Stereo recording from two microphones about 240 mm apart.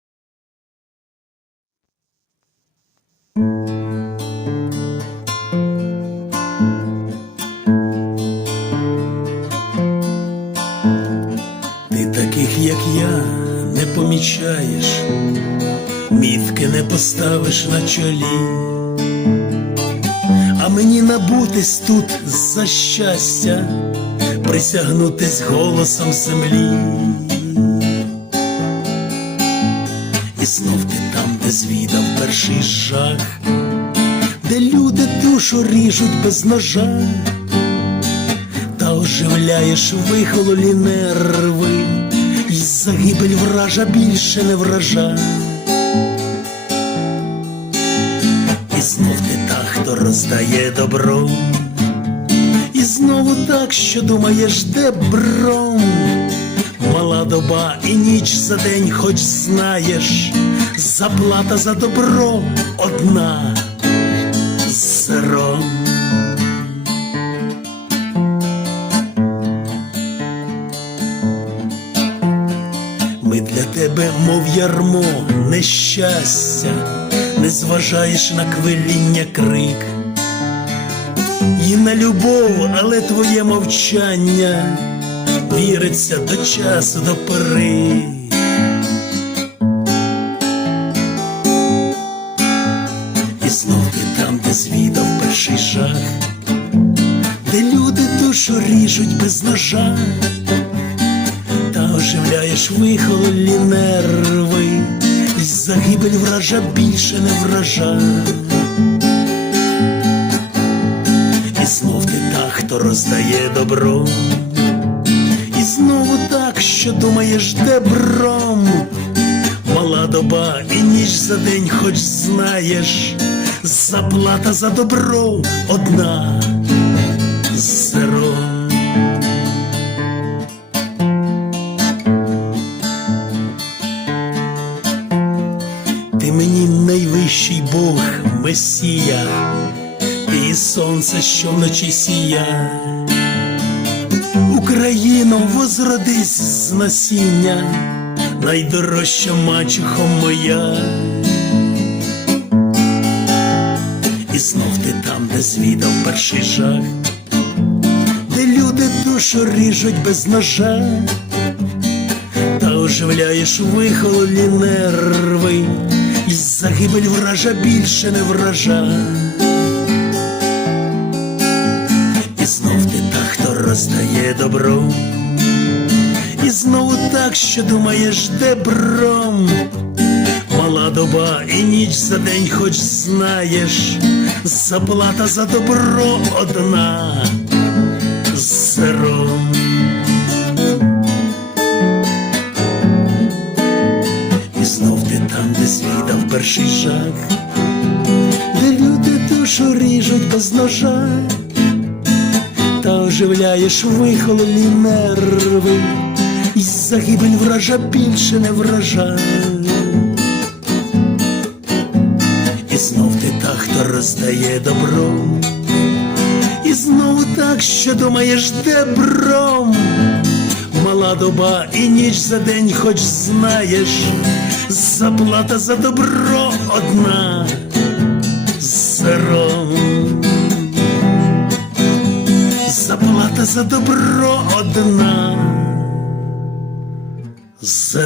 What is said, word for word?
Ти таких, як я, не помічаєш, мітки не поставиш на чолі, а мені набутись тут за щастя, присягнутись голосом землі. І знов ти там, де звідав перший жах, де люди душу ріжуть без ножа, та оживляєш вихололі нерви, й загибель вража більше не вража. І знов ти та, хто роздає добро, і знову так, що думаєш добром. Мала доба і ніч за день, хоч знаєш, заплата за добро одна — зеро. Ми для тебе, мов ярмо, нещастя, не зважаєш на квиління крик і на любов, але твоє мовчання віриться до часу, до пори. І знов ти там, де звідав перший жах, де люди душу ріжуть без ножа, та оживляєш вихололі нерви, й загибель вража більше не вража. І знов ти та, хто роздає добро, і знову так, що думаєш добром. Мала доба і ніч за день, хоч знаєш, заплата за добро одна — зеро. Ти мені найвищий Бог, Месія, і сонце, що вночі сія. Україно, возродись з насіння, найдорожча мачухо моя. І знов ти там, де звідав перший жах, де люди душу ріжуть без ножа, та оживляєш вихололі нерви, й загибель вража більше не вража. І знов ти та, хто роздає добро, і знову так, що думаєш добром. Мала доба і ніч за день, хоч знаєш, заплата за добро одна — зеро. І знов ти там, де звідав перший жах, де люди душу ріжуть без ножа, та оживляєш вихололі нерви, й загибель вража більше не вража. І знов ти та, хто роздає добро, і знову так, що думаєш добром. Мала доба і ніч за день, хоч знаєш, заплата за добро одна — зеро. Заплата за добро одна — зеро.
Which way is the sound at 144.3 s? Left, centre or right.
Left.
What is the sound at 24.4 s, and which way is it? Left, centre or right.
Music, left.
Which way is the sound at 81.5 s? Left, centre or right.
Left.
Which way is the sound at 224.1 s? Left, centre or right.
Left.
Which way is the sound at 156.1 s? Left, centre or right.
Left.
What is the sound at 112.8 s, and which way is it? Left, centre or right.
Music, left.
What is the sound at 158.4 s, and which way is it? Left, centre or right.
Music, left.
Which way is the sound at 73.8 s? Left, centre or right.
Left.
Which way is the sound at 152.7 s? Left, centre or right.
Left.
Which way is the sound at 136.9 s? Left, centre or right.
Left.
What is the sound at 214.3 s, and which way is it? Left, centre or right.
Music, left.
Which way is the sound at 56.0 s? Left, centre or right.
Left.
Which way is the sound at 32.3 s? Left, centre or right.
Left.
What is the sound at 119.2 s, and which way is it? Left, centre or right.
Guitar, left.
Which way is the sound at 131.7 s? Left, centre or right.
Left.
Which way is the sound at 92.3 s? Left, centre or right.
Left.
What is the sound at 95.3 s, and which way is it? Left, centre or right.
Music, left.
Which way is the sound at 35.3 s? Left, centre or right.
Left.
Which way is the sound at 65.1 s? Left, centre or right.
Left.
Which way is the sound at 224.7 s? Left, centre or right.
Left.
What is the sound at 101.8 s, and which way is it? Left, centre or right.
Music, left.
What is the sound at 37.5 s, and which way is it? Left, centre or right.
Music, left.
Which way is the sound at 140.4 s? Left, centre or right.
Left.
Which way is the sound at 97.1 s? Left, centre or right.
Left.